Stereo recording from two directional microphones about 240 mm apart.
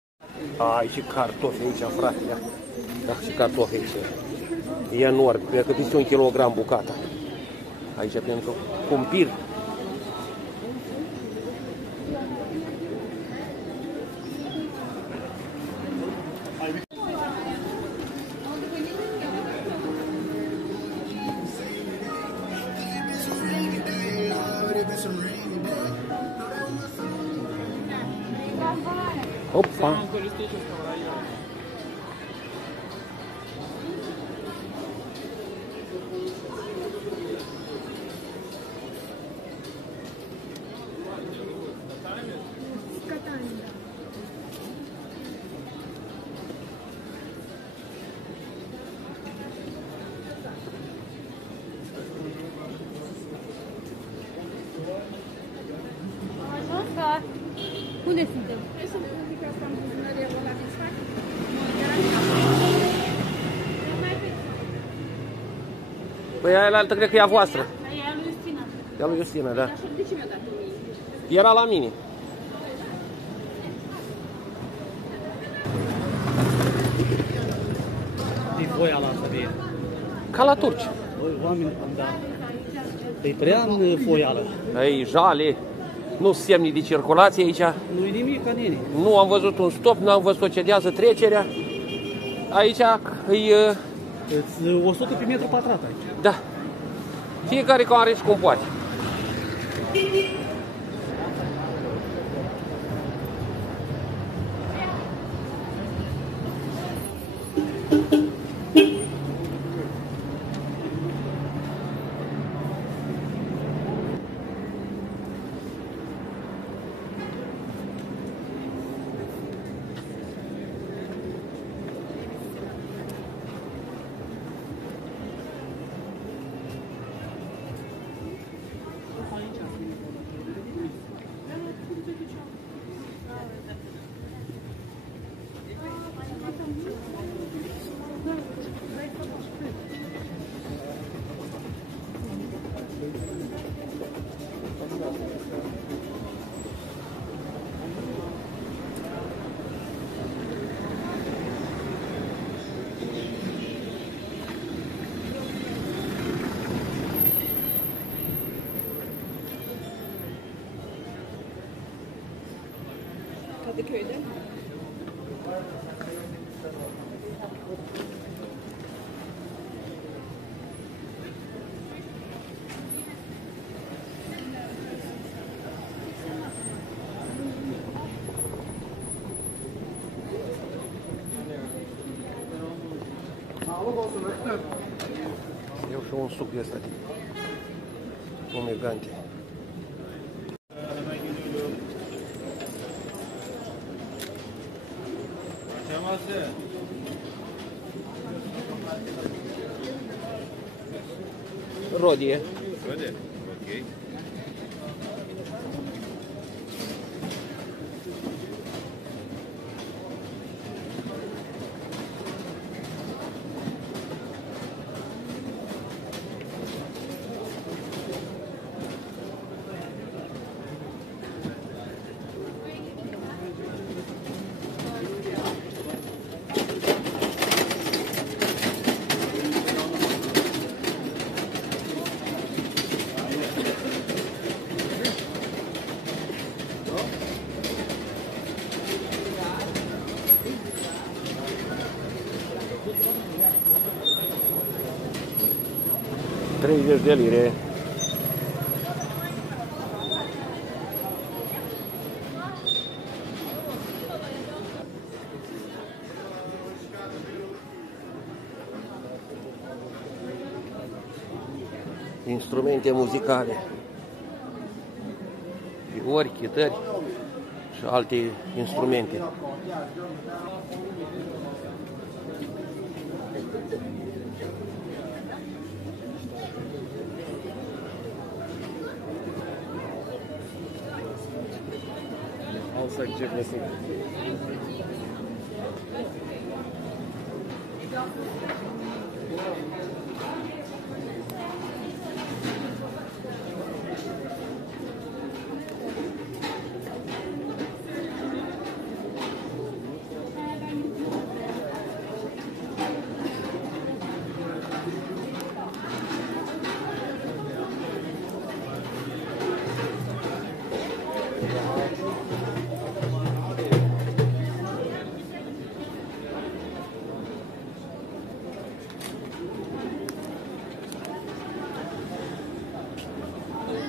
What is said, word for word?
Aici cartofi aici, frate, ia. Da, și cartofi aici. E enorm, cred că este un kilogram bucata. Aici pentru cumpir. Opa! Unde suntem? Hai să vedem că asta am buzunărie ăla din spate. Păi aia la altă cred că e a voastră. E a lui Justina. E a lui Justina, da. De ce mi-a dat mie? Era la mine. E voia la asta de el. Ca la turci. Oameni, da. E prea în foială. E jale. Nu semni de circulație aici. Nu-i nimic ca nini. Nu am văzut un stop, nu am văzut o cedează trecerea. Aici e... o sută pe metru pătrat aici. Da. Fiecare care are și cum poate. Kadıköy'de. Eu și un suc de ăsta de pomegante. Rodie. Rodie, ok. treizeci de lire. Instrumente muzicale, viori, chitări și alte instrumente. Alsak cebresine.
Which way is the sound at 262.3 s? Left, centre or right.
Centre.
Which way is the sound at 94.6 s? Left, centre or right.
Left.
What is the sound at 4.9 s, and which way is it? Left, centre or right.
Speech, centre.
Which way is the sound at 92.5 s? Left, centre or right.
Centre.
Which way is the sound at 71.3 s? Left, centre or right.
Left.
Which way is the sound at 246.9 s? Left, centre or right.
Centre.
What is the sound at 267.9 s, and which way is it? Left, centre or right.
Speech, centre.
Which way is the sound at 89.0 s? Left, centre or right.
Centre.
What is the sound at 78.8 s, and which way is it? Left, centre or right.
Speech, left.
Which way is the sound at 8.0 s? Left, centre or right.
Centre.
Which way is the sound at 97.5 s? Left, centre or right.
Centre.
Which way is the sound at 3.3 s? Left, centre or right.
Centre.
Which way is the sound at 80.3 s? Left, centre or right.
Centre.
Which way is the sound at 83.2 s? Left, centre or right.
Left.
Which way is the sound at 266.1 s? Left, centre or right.
Centre.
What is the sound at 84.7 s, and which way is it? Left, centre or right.
Speech, centre.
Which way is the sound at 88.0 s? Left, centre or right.
Left.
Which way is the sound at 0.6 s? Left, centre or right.
Centre.